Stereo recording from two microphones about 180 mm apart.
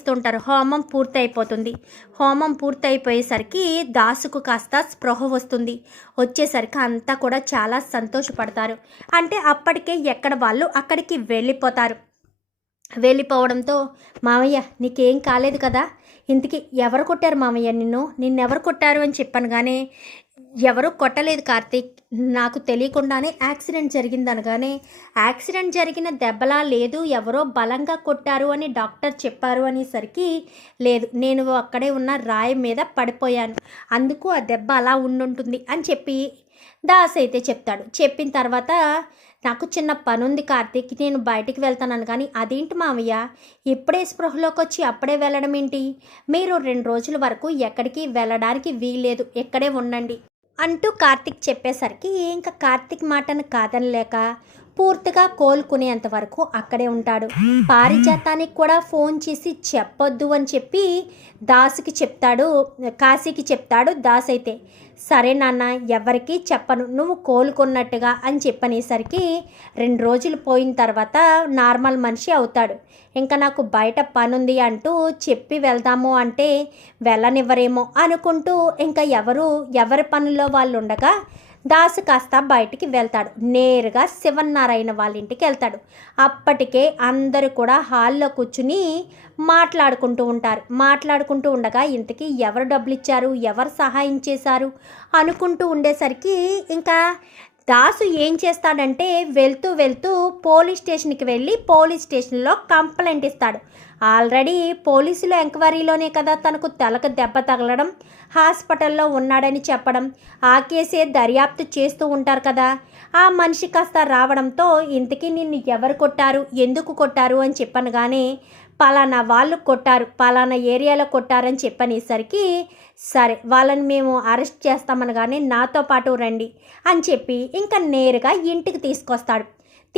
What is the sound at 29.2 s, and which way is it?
A woman's voice, 5° left (ahead or behind).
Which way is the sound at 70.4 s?
10° right (ahead or behind).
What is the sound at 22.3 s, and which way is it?
A woman's voice, centre (ahead or behind).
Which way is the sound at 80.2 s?
50° right (ahead or behind).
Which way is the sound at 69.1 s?
45° right (ahead or behind).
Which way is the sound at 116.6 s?
15° right (ahead or behind).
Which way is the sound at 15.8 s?
10° right (ahead or behind).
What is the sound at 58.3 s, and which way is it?
Speech, 10° right (ahead or behind).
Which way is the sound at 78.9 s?
10° right (ahead or behind).